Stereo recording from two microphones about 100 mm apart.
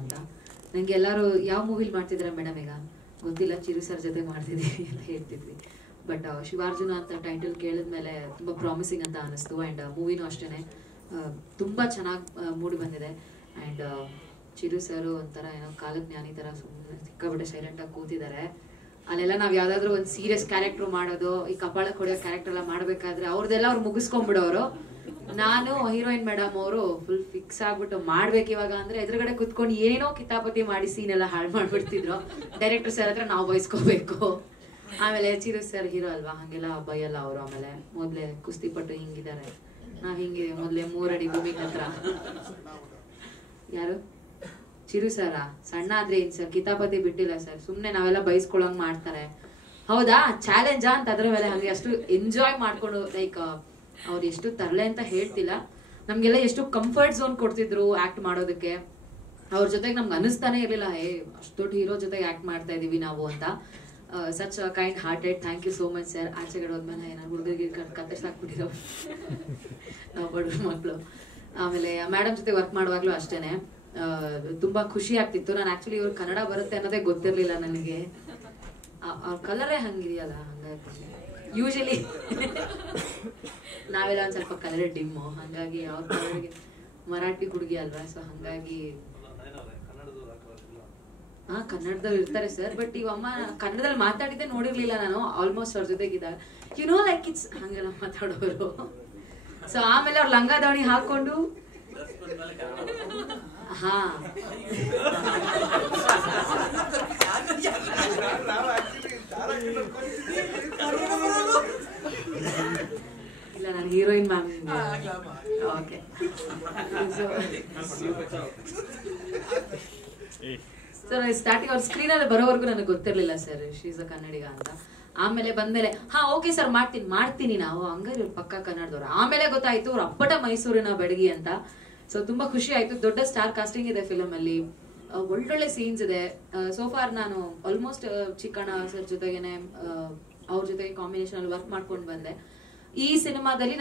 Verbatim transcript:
ಅಂತ. ನಂಗೆ ಎಲ್ಲರೂ ಯಾವ ಮೂವಿಲಿ ಮಾಡ್ತಿದ್ದಾರೆ ಮೇಡಮ್ ಈಗ ಗೊತ್ತಿಲ್ಲ, ಚಿರು ಸರ್ ಜೊತೆ ಮಾಡ್ತಿದ್ದೀವಿ ಅಂತ ಹೇಳ್ತಿದ್ವಿ. ಬಟ್ ಶಿವಾರ್ಜುನ ಅಂತ ಟೈಟಲ್ ಕೇಳಿದ್ಮೇಲೆ ತುಂಬ ಪ್ರಾಮಿಸಿಂಗ್ ಅಂತ ಅನಿಸ್ತು. ಆ್ಯಂಡ್ ಮೂವಿನೂ ಅಷ್ಟೇ ತುಂಬ ಚೆನ್ನಾಗಿ ಮೂಡಿ ಬಂದಿದೆ. ಆ್ಯಂಡ್ ಚಿರು ಸರ್ ಒಂಥರ ಏನೋ ಕಾಲಜ್ಞಾನಿ ಥರ ಸುಮ್ಮನೆ ಸಿಕ್ಕಾಬಿಟ್ಟೆ ಸೈಲೆಂಟಾಗಿ ಕೂತಿದ್ದಾರೆ. ಅಲ್ಲೆಲ್ಲ ನಾವು ಯಾವ್ದಾದ್ರು ಒಂದು ಸೀರಿಯಸ್ ಕ್ಯಾರೆಕ್ಟರ್ ಮಾಡೋದು, ಈ ಕಪಾಳ ಕೊಡೋ ಕ್ಯಾರೆಕ್ಟರ್ ಎಲ್ಲ ಮಾಡ್ಬೇಕಾದ್ರೆ ಅವ್ರದ್ದೆಲ್ಲ ಅವ್ರು ಮುಗಿಸ್ಕೊಂಡ್ಬಿಡೋರು. ನಾನು ಹೀರೋಯಿನ್ ಮೇಡಮ್ ಅವರು ಫುಲ್ ಫಿಕ್ಸ್ ಆಗ್ಬಿಟ್ಟು ಮಾಡ್ಬೇಕು ಇವಾಗ ಅಂದ್ರೆ ಎದುರುಗಡೆ ಕುತ್ಕೊಂಡು ಏನೋ ಕಿತಾಪತಿ ಮಾಡಿ ಸೀನ್ ಎಲ್ಲ ಹಾಳು ಮಾಡ್ಬಿಡ್ತಿದ್ರು. ಡೈರೆಕ್ಟರ್ ಸರ್ ಹತ್ರ ನಾವು ಬಯಸ್ಕೋಬೇಕು. ಆಮೇಲೆ ಚಿರು ಸರ್ ಹೀರೋ ಅಲ್ವಾ, ಹಂಗೆಲ್ಲ ಬೈಯಲ್ಲ ಅವರು. ಆಮೇಲೆ ಮೊದ್ಲೇ ಕುಸ್ತಿ ಪಟ್ಟು ಹಿಂಗಿದ್ದಾರೆ, ನಾವ್ ಹಿಂಗಿದೀವಿ ಮೊದ್ಲೇ ಮೂರಡಿ ಭೂಮಿ ಹತ್ರ. ಯಾರು ಚಿರು ಸರ ಸಣ್ಣ ಆದ್ರೆ ಏನ್ ಸರ್, ಕಿತಾಪತಿ ಬಿಟ್ಟಿಲ್ಲ ಸರ್, ಸುಮ್ನೆ ನಾವೆಲ್ಲ ಬೈಸ್ಕೊಳಂಗ್ ಮಾಡ್ತಾರೆ. ಹೌದಾ ಚಾಲೆಂಜಾ ಅಂತ ಅದ್ರ ಮೇಲೆ ಹಂಗೆ ಅಷ್ಟು ಎಂಜಾಯ್ ಮಾಡ್ಕೊಂಡು, ಲೈಕ್ ಅವ್ರು ಎಷ್ಟು ತರಲೆ ಅಂತ ಹೇಳ್ತಿಲ್ಲ, ನಮ್ಗೆಲ್ಲ ಎಷ್ಟು ಕಂಫರ್ಟ್ ಝೋನ್ ಕೊಡ್ತಿದ್ರು ಆಕ್ಟ್ ಮಾಡೋದಕ್ಕೆ. ಅವ್ರ ಜೊತೆಗೆ ನಮ್ಗೆ ಅನಿಸ್ತಾನೆ ಇರ್ಲಿಲ್ಲ ಹೇ ಅಷ್ಟು ದೊಡ್ಡ ಹೀರೋ ಜೊತೆಗೆ ಆಕ್ಟ್ ಮಾಡ್ತಾ ಇದೀವಿ ನಾವು ಅಂತ. Such kind hearted, thank you so much sir. ಆಚೆಗಡೆ ಹೋದ್ಮೇಲೆ ಏನಾದ್ರು ಹುಡುಗರಿಗೆ ಕತ್ತರಿಸಾಕ್ಬಿಟ್ಟಿರೋ ನಾವು ಬಡ ಮಕ್ಕಳು. ಆಮೇಲೆ ಮೇಡಮ್ ಜೊತೆ ವರ್ಕ್ ಮಾಡುವಾಗ್ಲೂ ಅಷ್ಟೇನೆ ತುಂಬಾ ಖುಷಿ ಆಗ್ತಿತ್ತು. ನಾನು ಆಕ್ಚುಲಿ ಇವ್ರು ಕನ್ನಡ ಬರುತ್ತೆ ಅನ್ನೋದೇ ಗೊತ್ತಿರ್ಲಿಲ್ಲ ನನಗೆ. ಅವ್ರ ಕಲರೇ ಹಂಗಿದೆಯಲ್ಲ, ಹಂಗಾಗಿ ಯೂಶಲಿ ನಾವೆಲ್ಲ ಒಂದ್ ಸ್ವಲ್ಪ ಕಲರ್ ಡಿಮ್ಮು, ಹಂಗಾಗಿ ಅವ್ರ ಕಲರ್ಗೆ ಮರಾಠಿ ಹುಡುಗಿ ಅಲ್ವಾ, ಸೊ ಹಂಗಾಗಿ ಹಾ ಕನ್ನಡದಲ್ಲಿ ಇರ್ತಾರೆ ಸರ್. ಬಟ್ ಇವ್ ಅಮ್ಮ ಕನ್ನಡದಲ್ಲಿ ಮಾತಾಡಿದ್ದೆ ನೋಡಿರ್ಲಿಲ್ಲ ನಾನು ಆಲ್ಮೋಸ್ಟ್ ಅವ್ರ ಜೊತೆಗಿದ್ದಾಗ. ಯು ನೋ ಲೈಕ್ ಇಟ್ಸ್ ಹಂಗೆಲ್ಲ ಮಾತಾಡೋರು. ಸೊ ಆಮೇಲೆ ಅವ್ರ ಲಂಗ ದಾವಣಿ ಹಾಕೊಂಡು ಹಾ ಇಲ್ಲ ನಾನು heroine ma'am. Okay sir starting ಅವ್ರ ಸ್ಕ್ರೀನ್ ಅಲ್ಲಿ ಬರೋವರೆಗೂ ನನಗೆ ಗೊತ್ತಿರ್ಲಿಲ್ಲ ಸರ್ ಶಿ ಇಸ್ ಅ ಕನ್ನಡಿಗ ಅಂತ. ಆಮೇಲೆ ಬಂದ್ಮೇಲೆ ಹಾ ಓಕೆ ಸರ್ ಮಾಡ್ತೀನಿ ಮಾಡ್ತೀನಿ ನಾವು ಹಂಗಾರೆ ಇವ್ರು ಪಕ್ಕ ಕನ್ನಡದವ್ರು. ಆಮೇಲೆ ಗೊತ್ತಾಯ್ತು ಅವ್ರು ಅಪ್ಪಟ ಮೈಸೂರಿನ ಬೆಡಗಿ ಅಂತ. ಸೊ ತುಂಬಾ ಖುಷಿ ಆಯ್ತು. ದೊಡ್ಡ ಸ್ಟಾರ್ ಕಾಸ್ಟಿಂಗ್ ಇದೆ ಫಿಲಮ್ ಅಲ್ಲಿ, ಒಳ್ಳೊಳ್ಳೆ ಸೀನ್ಸ್ ಇದೆ. ಸೋಫಾರ್ ನಾನು ಆಲ್ಮೋಸ್ಟ್ ಚಿಕ್ಕಣ್ಣ ಸರ್ ಜೊತೆಗೇನೆ ಅವ್ರ ಜೊತೆಗೆ ಕಾಂಬಿನೇಷನ್ ಅಲ್ಲಿ ವರ್ಕ್ ಮಾಡ್ಕೊಂಡು ಬಂದೆ. ಈ ಸಿನಿಮಾದಲ್ಲಿ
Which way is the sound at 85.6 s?
30° right (ahead or behind).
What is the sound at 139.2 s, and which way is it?
A woman's voice, 40° right (ahead or behind).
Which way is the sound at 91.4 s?
35° right (ahead or behind).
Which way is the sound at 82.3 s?
15° right (ahead or behind).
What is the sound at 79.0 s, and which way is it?
A woman's voice, 40° right (ahead or behind).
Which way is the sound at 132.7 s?
40° right (ahead or behind).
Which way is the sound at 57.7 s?
40° right (ahead or behind).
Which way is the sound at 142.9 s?
40° right (ahead or behind).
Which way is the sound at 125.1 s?
40° right (ahead or behind).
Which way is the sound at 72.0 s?
40° right (ahead or behind).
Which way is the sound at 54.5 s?
35° right (ahead or behind).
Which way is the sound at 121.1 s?
35° right (ahead or behind).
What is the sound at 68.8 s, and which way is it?
A woman's voice, 45° left (ahead or behind).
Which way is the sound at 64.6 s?
40° right (ahead or behind).